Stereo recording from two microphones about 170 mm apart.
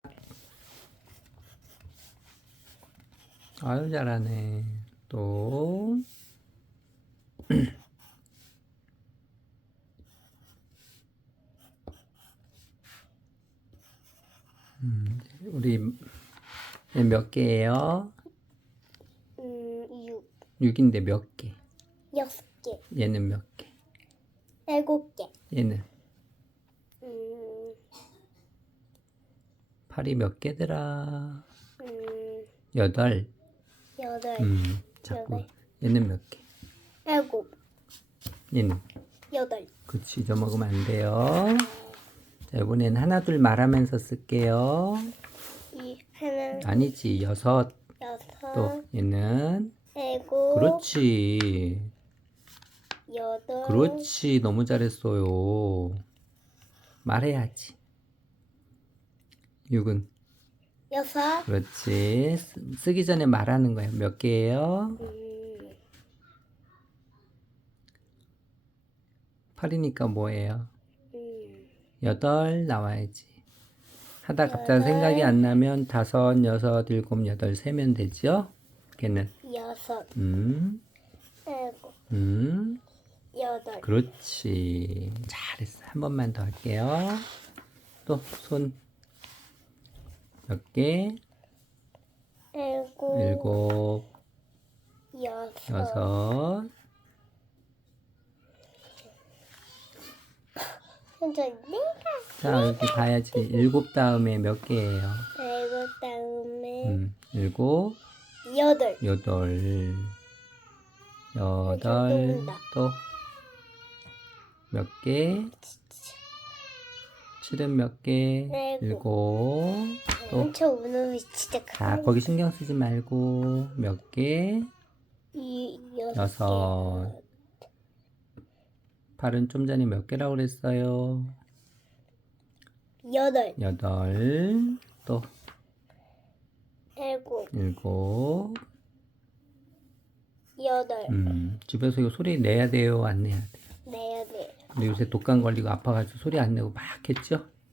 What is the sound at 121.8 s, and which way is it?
Speech, 10° right (ahead or behind).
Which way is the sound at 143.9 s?
5° right (ahead or behind).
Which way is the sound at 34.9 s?
15° right (ahead or behind).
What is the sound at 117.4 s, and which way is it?
Speech, 5° right (ahead or behind).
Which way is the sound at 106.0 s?
Centre (ahead or behind).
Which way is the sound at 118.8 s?
10° right (ahead or behind).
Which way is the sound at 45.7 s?
Centre (ahead or behind).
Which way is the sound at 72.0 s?
5° right (ahead or behind).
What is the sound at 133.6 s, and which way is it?
Speech, 10° right (ahead or behind).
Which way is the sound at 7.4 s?
Centre (ahead or behind).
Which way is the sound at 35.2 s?
5° right (ahead or behind).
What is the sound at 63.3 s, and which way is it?
Speech, 5° right (ahead or behind).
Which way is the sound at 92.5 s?
Centre (ahead or behind).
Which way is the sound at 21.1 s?
5° right (ahead or behind).